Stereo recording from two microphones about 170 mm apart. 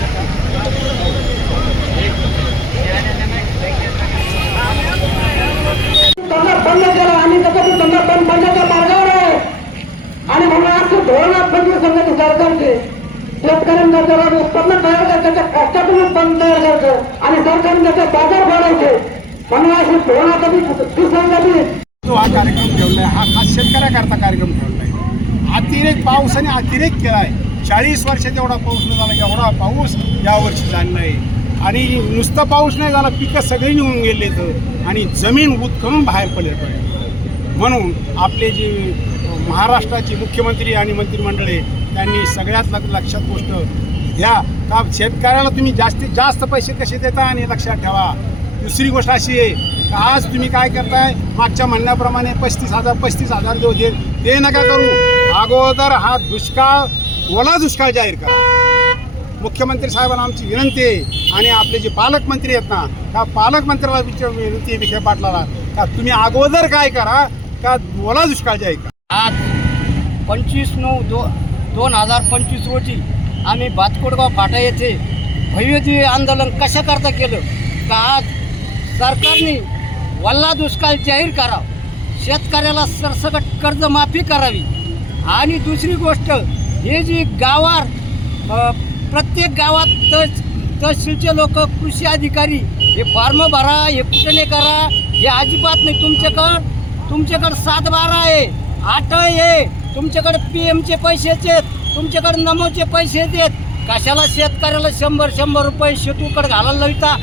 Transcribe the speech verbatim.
धंदा बंद केला आणि त्याच्यातून धंदा बंद बंदाच्या मार्गावर आहे. आणि म्हणून असं धोरणात्मक संघटन सरकारचे शेतकऱ्यांना जरा उत्पन्न तयार करायचं त्याच्या कष्टातून उत्पन्न तयार करायचं आणि सरकारने त्याचे बाजार वाढवायचे म्हणून अशी धोरणासाठी सुसंगती हा कार्यक्रम ठेवलाय. हा खास शेतकऱ्याकरता कार्यक्रम ठेवलाय. अतिरेक पावसाने अतिरेक केलाय. चाळीस वर्षात एवढा पाऊस न झाला एवढा पाऊस यावर्षी झाला नाही. आणि नुसता पाऊस नाही झाला पिकं सगळी निघून गेले तर आणि जमीन उत्खनून बाहेर पडले पडले. म्हणून आपले जे महाराष्ट्राचे मुख्यमंत्री आणि मंत्रिमंडळे त्यांनी सगळ्यात लक्षात गोष्ट घ्या का शेतकऱ्याला तुम्ही जास्तीत जास्त पैसे कसे देता आणि लक्षात ठेवा. दुसरी गोष्ट अशी आहे का आज तुम्ही काय करताय मागच्या म्हणण्याप्रमाणे पस्तीस हजार पस्तीस हजार देऊ दे ते नका करू. अगोदर हा दुष्काळ ओला दुष्काळ जाहीर करा. मुख्यमंत्री साहेबांना आमची विनंती आहे आणि आपले जे पालकमंत्री आहेत ना त्या पालकमंत्र्याला विनंती विखे पाटलाला का तुम्ही अगोदर काय करा का ओला दुष्काळ जाहीर करा. आज पंचवीस नऊ दो दोन हजार पंचवीस रोजी आम्ही भातकोडगाव फाटा येथे भव्यदिव्य आंदोलन कशा करता केलं का आज सरकारने वल्ला दुष्काळ जाहीर करावा. शेतकऱ्याला सरसकट कर्जमाफी करावी. आणि दुसरी गोष्ट हे जी गावात प्रत्येक गावात तस तहसीलचे लोक कृषी अधिकारी हे फॉर्म भरा हे कुठे नाही करा हे अजिबात नाही. तुमच्याकडं तुमच्याकडं सात बारा आहे आठ आहे तुमच्याकडे पी एमचे पैसेच आहेत तुमच्याकडे नमोचे पैसे आहेत. कशाला शेतकऱ्याला शंभर शंभर रुपये शेतूकडे घालायला लावता.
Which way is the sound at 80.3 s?
10° left (ahead or behind).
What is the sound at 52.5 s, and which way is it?
Speech, 20° left (ahead or behind).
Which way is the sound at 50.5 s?
45° left (ahead or behind).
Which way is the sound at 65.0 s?
15° left (ahead or behind).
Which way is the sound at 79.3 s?
40° left (ahead or behind).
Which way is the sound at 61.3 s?
25° left (ahead or behind).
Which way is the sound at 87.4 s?
10° left (ahead or behind).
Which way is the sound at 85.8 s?
10° left (ahead or behind).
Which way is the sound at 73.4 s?
5° left (ahead or behind).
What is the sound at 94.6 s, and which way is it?
Speech, 40° left (ahead or behind).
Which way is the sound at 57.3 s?
20° left (ahead or behind).